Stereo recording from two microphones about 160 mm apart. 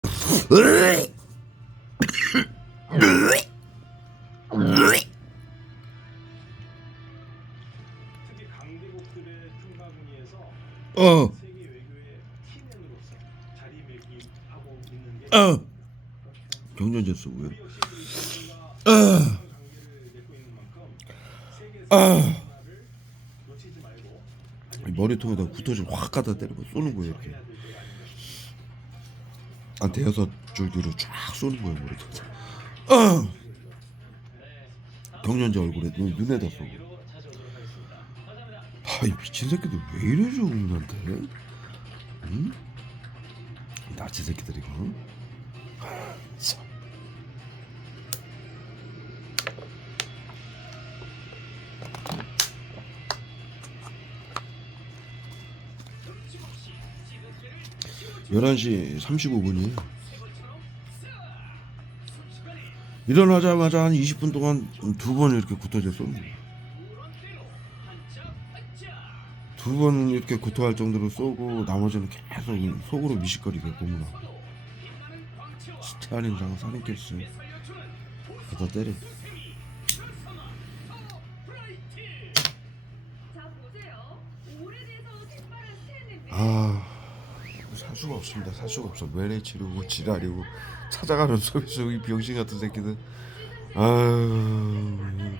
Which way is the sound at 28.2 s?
Centre (ahead or behind).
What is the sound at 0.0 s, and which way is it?
Groan, 10° right (ahead or behind).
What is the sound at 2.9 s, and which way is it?
Music, centre (ahead or behind).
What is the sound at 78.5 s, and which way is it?
Speech, 5° right (ahead or behind).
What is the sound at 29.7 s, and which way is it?
Speech, 5° right (ahead or behind).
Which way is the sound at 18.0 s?
Centre (ahead or behind).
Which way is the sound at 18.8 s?
5° left (ahead or behind).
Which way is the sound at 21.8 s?
10° right (ahead or behind).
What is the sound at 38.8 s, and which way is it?
Speech, centre (ahead or behind).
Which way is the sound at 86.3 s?
5° right (ahead or behind).